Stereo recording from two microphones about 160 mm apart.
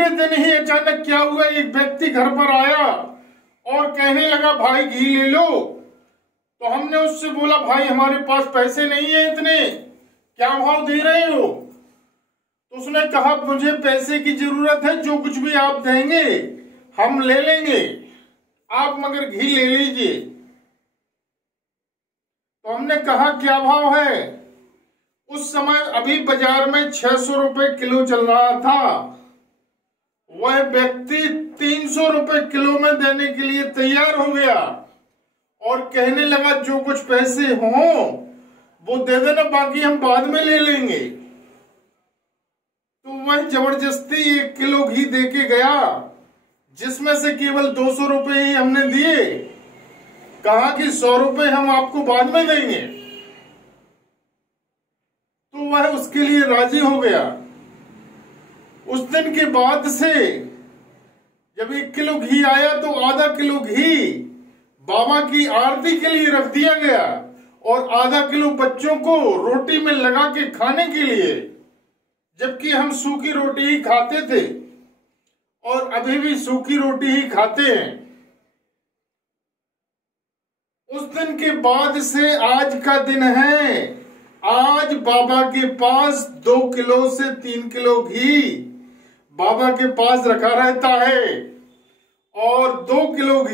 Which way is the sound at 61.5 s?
20° left (ahead or behind).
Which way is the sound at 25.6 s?
20° left (ahead or behind).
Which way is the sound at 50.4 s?
20° left (ahead or behind).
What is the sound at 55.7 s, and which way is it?
Speech, 20° left (ahead or behind).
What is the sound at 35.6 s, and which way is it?
Speech, 20° left (ahead or behind).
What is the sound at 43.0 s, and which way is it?
Speech, 20° left (ahead or behind).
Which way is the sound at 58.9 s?
20° left (ahead or behind).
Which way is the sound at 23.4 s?
20° left (ahead or behind).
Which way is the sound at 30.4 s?
20° left (ahead or behind).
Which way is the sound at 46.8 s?
20° left (ahead or behind).